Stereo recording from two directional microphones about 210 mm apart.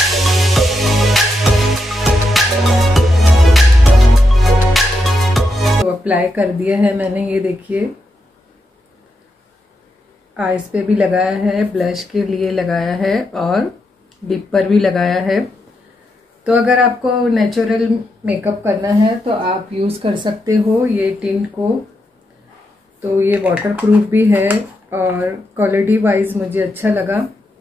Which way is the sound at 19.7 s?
25° right (ahead or behind).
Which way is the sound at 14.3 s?
Centre (ahead or behind).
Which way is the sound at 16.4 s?
5° right (ahead or behind).